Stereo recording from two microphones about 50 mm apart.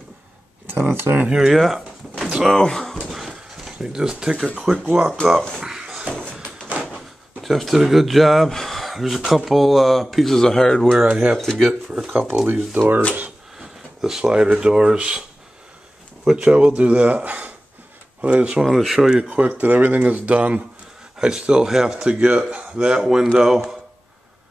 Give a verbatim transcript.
Tenants aren't here yet, so we just take a quick walk up. Jeff did a good job. There's a couple uh, pieces of hardware I have to get for a couple of these doors, the slider doors, which I will do that. But I just wanted to show you quick that everything is done. I still have to get that window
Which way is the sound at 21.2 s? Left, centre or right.
Centre.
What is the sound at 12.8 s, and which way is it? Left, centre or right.
Speech, right.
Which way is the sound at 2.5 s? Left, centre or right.
Centre.